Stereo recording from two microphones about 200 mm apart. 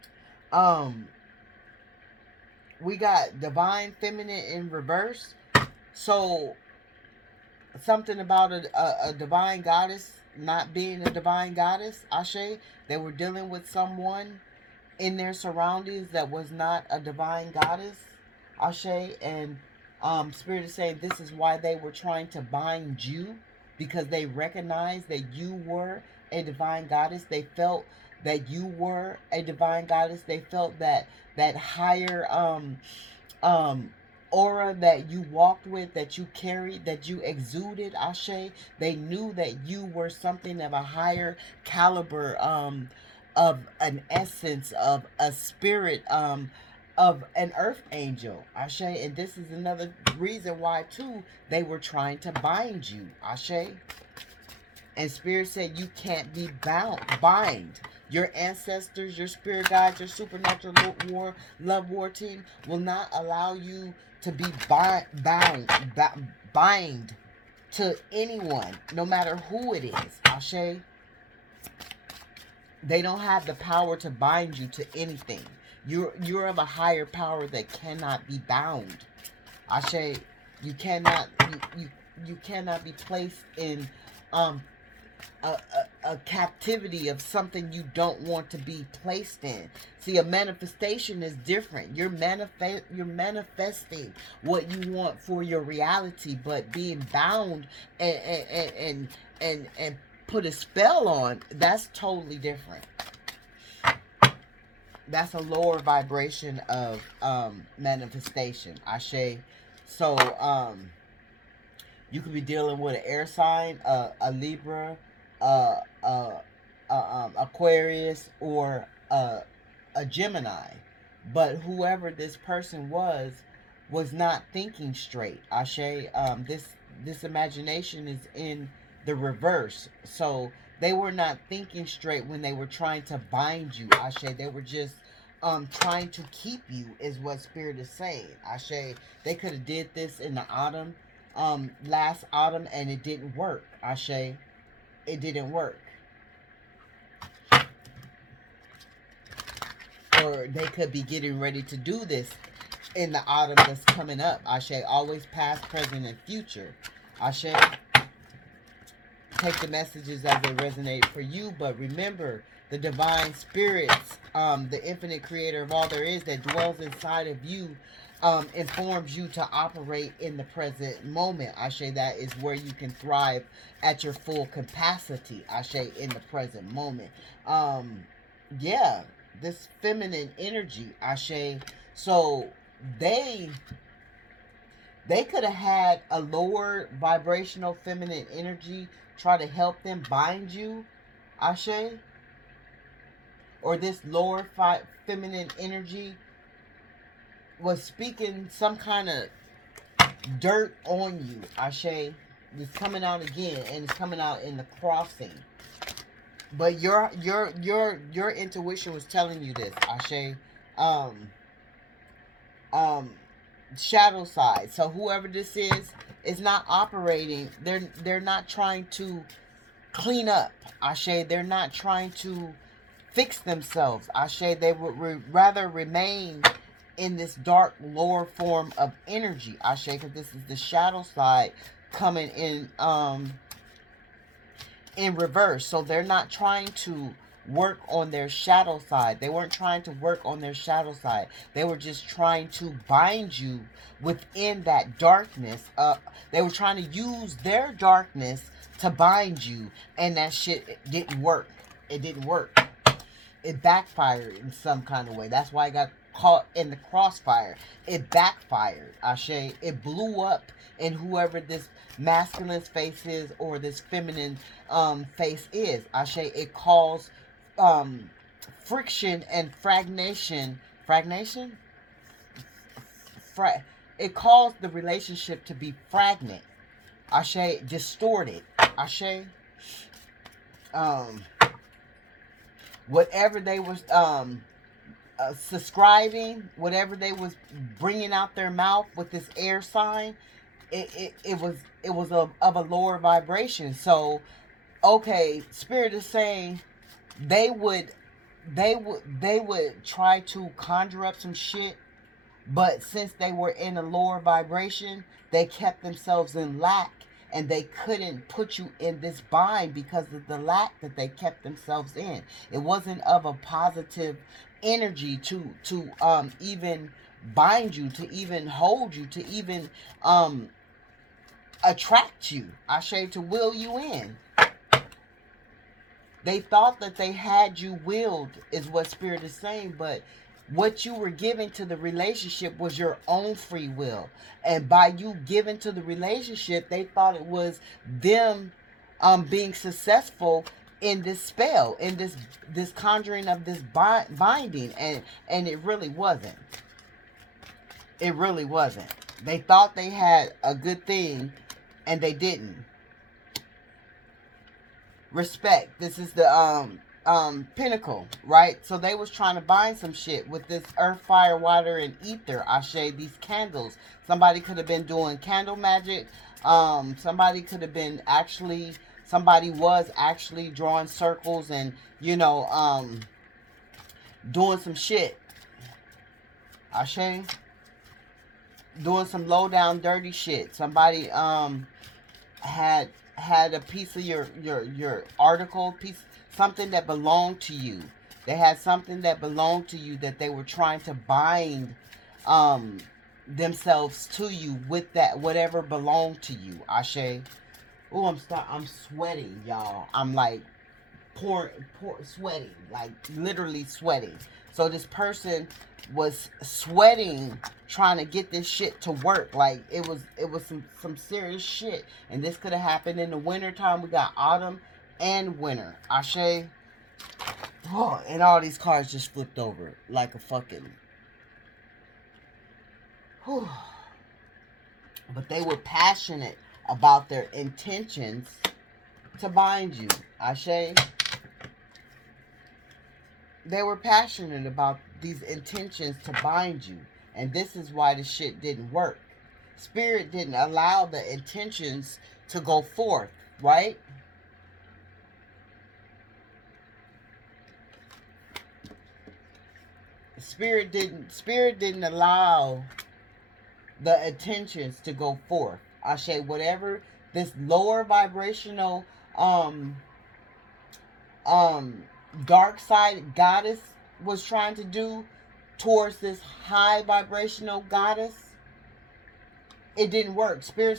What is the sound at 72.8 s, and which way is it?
A man's voice, 30° right (ahead or behind).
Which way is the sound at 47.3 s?
30° right (ahead or behind).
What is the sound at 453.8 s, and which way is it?
Speech, 25° right (ahead or behind).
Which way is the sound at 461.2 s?
30° right (ahead or behind).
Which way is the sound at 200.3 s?
30° right (ahead or behind).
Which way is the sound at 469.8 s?
25° right (ahead or behind).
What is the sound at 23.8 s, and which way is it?
Speech, 25° right (ahead or behind).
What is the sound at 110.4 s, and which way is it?
Speech, 25° right (ahead or behind).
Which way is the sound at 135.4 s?
30° right (ahead or behind).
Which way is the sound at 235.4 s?
25° right (ahead or behind).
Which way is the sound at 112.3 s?
30° right (ahead or behind).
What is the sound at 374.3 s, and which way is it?
Speech, 30° right (ahead or behind).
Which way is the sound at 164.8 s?
25° right (ahead or behind).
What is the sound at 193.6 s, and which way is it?
Speech, 25° right (ahead or behind).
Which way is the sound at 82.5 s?
30° right (ahead or behind).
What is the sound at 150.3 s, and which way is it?
Speech, 25° right (ahead or behind).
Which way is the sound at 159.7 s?
25° right (ahead or behind).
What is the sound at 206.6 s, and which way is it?
Speech, 25° right (ahead or behind).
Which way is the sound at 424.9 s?
25° right (ahead or behind).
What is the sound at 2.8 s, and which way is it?
Speech, 25° right (ahead or behind).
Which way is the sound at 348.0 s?
25° right (ahead or behind).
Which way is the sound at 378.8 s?
25° right (ahead or behind).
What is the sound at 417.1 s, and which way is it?
Speech, 5° right (ahead or behind).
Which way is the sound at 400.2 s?
30° right (ahead or behind).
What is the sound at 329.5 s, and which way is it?
Speech, 30° right (ahead or behind).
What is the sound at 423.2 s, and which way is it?
Speech, 25° right (ahead or behind).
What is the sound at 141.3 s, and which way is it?
Speech, 30° right (ahead or behind).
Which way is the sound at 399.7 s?
30° right (ahead or behind).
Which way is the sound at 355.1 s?
25° right (ahead or behind).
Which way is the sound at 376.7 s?
30° right (ahead or behind).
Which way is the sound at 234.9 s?
25° right (ahead or behind).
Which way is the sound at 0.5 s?
25° right (ahead or behind).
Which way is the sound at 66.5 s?
20° right (ahead or behind).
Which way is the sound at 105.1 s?
25° right (ahead or behind).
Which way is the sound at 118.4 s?
30° right (ahead or behind).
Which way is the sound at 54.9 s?
25° right (ahead or behind).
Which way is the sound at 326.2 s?
30° right (ahead or behind).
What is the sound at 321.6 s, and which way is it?
Speech, 30° right (ahead or behind).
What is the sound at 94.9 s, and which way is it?
Speech, 35° right (ahead or behind).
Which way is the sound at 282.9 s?
30° right (ahead or behind).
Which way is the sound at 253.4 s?
25° right (ahead or behind).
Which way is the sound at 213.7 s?
25° right (ahead or behind).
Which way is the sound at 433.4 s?
25° right (ahead or behind).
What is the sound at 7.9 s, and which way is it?
Speech, 25° right (ahead or behind).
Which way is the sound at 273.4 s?
25° right (ahead or behind).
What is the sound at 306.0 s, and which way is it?
Speech, 25° right (ahead or behind).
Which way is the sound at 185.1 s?
25° right (ahead or behind).